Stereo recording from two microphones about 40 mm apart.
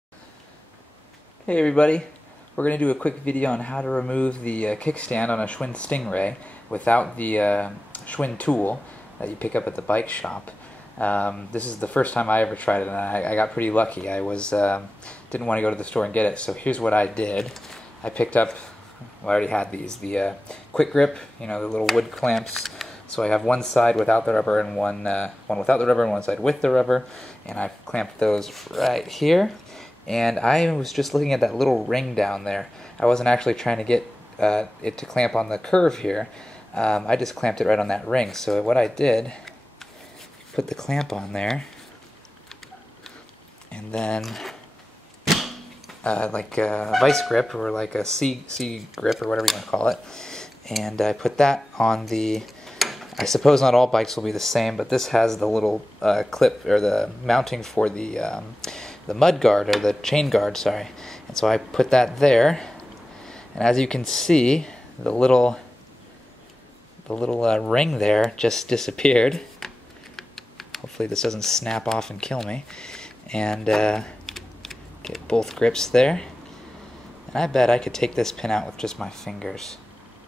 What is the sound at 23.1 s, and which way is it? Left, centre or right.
Speech, centre.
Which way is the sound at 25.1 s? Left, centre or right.
Left.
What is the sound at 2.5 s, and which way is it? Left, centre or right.
Speech, left.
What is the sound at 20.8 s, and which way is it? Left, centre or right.
Speech, centre.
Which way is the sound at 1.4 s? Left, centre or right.
Left.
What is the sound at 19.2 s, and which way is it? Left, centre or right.
Speech, left.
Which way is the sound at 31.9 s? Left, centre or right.
Centre.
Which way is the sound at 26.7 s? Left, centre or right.
Centre.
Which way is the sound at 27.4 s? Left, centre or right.
Left.